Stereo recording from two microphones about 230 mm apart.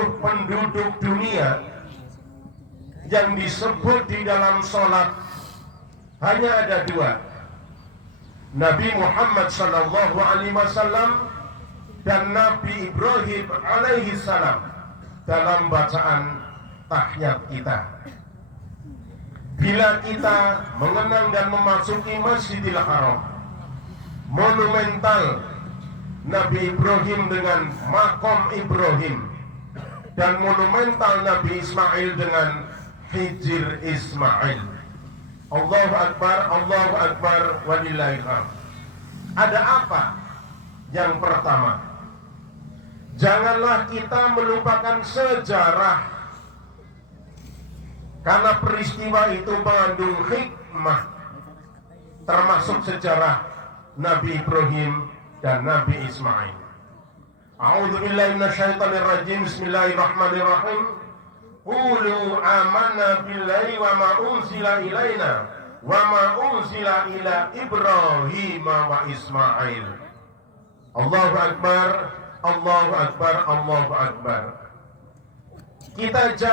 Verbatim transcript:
penduduk dunia yang disebut di dalam sholat hanya ada dua, Nabi Muhammad sallallahu alaihi wasallam dan Nabi Ibrahim alaihi salam dalam bacaan tahiyat kita. Bila kita mengenang dan memasuki Masjidil Haram, monumental Nabi Ibrahim dengan makom Ibrahim, dan monumental Nabi Ismail dengan Hijir Ismail. Allahu Akbar, Allahu Akbar, walillahil hamd. Ada apa? Yang pertama, janganlah kita melupakan sejarah, karena peristiwa itu mengandung hikmah, termasuk sejarah Nabi Ibrahim dan Nabi Ismail. A'udzubillahi minasyaitonirrajim. Bismillahirrahmanirrahim. Qulu amanna billahi wa ma unzila ilaina wa ma unzila ila Ibrahim wa Ismail. Allahu Akbar, Allahu Akbar, Allahu Akbar. Kita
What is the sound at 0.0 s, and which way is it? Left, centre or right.
Music, right.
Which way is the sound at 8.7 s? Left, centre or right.
Right.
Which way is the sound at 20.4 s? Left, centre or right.
Right.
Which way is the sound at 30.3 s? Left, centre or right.
Right.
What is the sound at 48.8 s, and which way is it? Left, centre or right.
A man's voice, right.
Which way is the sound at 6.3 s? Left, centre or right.
Right.